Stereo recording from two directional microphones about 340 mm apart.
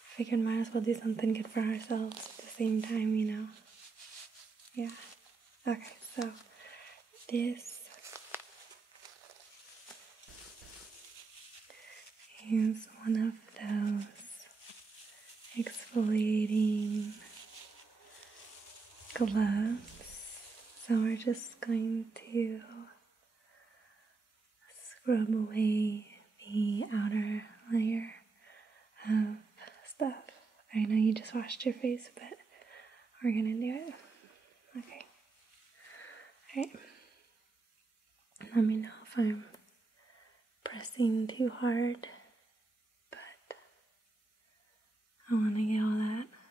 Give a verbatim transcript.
Figured might as well do something good for ourselves at the same time, you know? Yeah. Okay, so this is one of those exfoliating gloves. So we're just going to scrub away the outer layer of stuff. I know you just washed your face, but we're gonna do it. Okay. Alright. Let me know if I'm pressing too hard, but I want to get all that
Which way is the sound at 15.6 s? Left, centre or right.
Left.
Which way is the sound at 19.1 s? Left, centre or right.
Left.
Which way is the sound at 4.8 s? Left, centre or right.
Left.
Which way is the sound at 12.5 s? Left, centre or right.
Left.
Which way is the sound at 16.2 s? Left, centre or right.
Centre.